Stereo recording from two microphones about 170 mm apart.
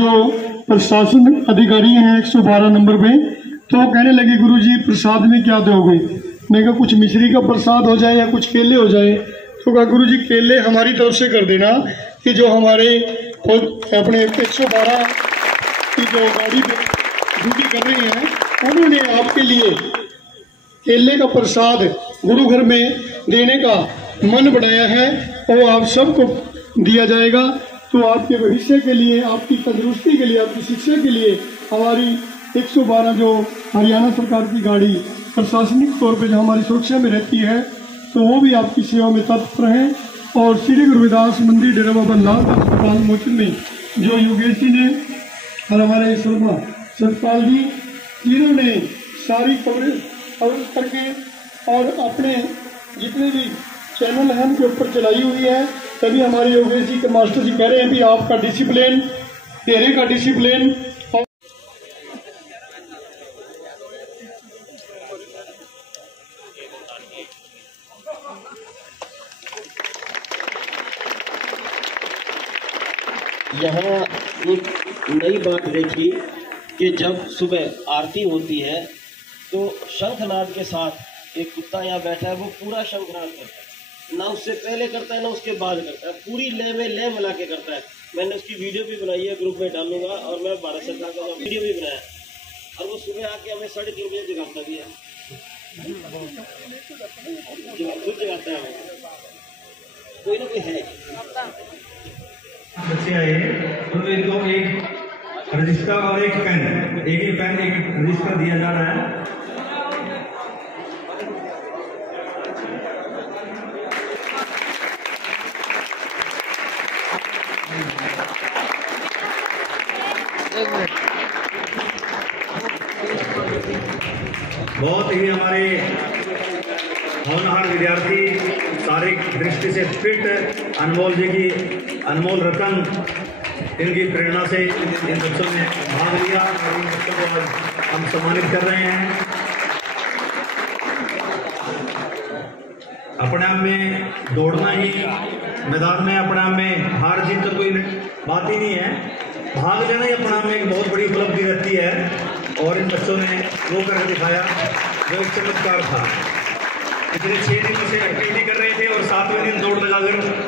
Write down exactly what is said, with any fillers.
जो प्रशासन अधिकारी हैं एक सौ बारह नंबर पे, तो कहने लगे गुरुजी प्रसाद में क्या दोगे। मैं कहा कुछ मिश्री का प्रसाद हो जाए या कुछ केले हो जाए। तो कहा गुरुजी केले हमारी तरफ से कर देना कि जो हमारे अपने एक सौ बारह की जो गाड़ी पे ड्यूटी कर रही हैं उन्होंने आपके लिए केले का प्रसाद गुरु घर में देने का मन बनाया है, वो आप सबको दिया जाएगा। तो आपके भविष्य के लिए, आपकी तंदुरुस्ती के लिए, आपकी शिक्षा के लिए हमारी एक सौ बारह जो हरियाणा सरकार की गाड़ी प्रशासनिक तौर पे जो हमारी सुरक्षा में रहती है, तो वो भी आपकी सेवा में तत्पर हैं। और श्री गुरुदास मंदिर डेरा बाबा लाल दास अस्पताल मोचन में जो योगेश जी ने और हमारे शर्मा सतपाल जी, जिन्होंने सारी कवरेज कवरेज करके और अपने जितने भी चैनल हैं उनके ऊपर चलाई हुई है, तभी हमारे योगेश जी के मास्टर जी कह रहे हैं भी आपका डिसिप्लिन, तेरे का डिसिप्लिन। यहाँ एक नई बात देखी कि जब सुबह आरती होती है तो शंखनाद के साथ एक कुत्ता यहाँ बैठा है, वो पूरा शंखनाद करता है, ना उससे पहले करता है ना उसके बाद करता है, पूरी लय में लय मिला के करता है। मैंने उसकी वीडियो भी बनाई है, ग्रुप में डालूंगा, और मैं भारत सरकार का वीडियो भी बनाया, और वो सुबह आके हमें साढ़े तीन बजे जगाता भी है, खुद जगाता है, कोई ना कोई है। बच्चे आए तो इनको एक रजिस्टर और एक पेन, एक ही पेन एक रजिस्टर दिया जा रहा है। बहुत ही हमारे होनहार विद्यार्थी, शारीरिक दृष्टि से फिट, अनमोल जी की अनमोल रतन, इनकी प्रेरणा से इन बच्चों ने भाग लिया और इन बच्चों को आज हम सम्मानित कर रहे हैं। अपने आप में दौड़ना ही मैदान में अपने आप में हार जीत तो कोई बात ही नहीं है, भाग जाना ही अपने आप में एक बहुत बड़ी उपलब्धि रहती है, और इन बच्चों ने वो कर दिखाया जो एक चमत्कार था। पिछले छह दिन से एक्टिविटी कर रहे थे और सातवें दिन दौड़ लगाकर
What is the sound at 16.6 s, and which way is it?
Applause, 40° left (ahead or behind).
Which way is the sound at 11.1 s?
45° right (ahead or behind).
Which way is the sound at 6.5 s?
Centre (ahead or behind).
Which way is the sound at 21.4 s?
20° right (ahead or behind).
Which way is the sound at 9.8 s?
5° right (ahead or behind).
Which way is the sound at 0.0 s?
20° left (ahead or behind).